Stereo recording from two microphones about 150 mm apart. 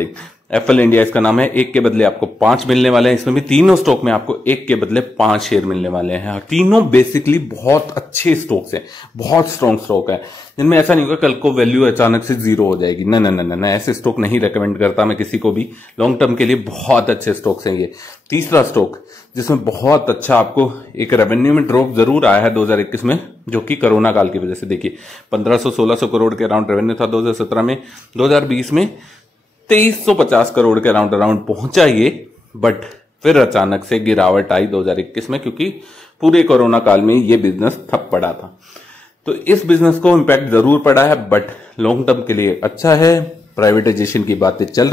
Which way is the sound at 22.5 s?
10° left (ahead or behind).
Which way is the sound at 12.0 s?
20° left (ahead or behind).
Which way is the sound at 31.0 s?
Centre (ahead or behind).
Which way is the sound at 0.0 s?
5° left (ahead or behind).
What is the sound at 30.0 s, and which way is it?
A man's voice, 5° left (ahead or behind).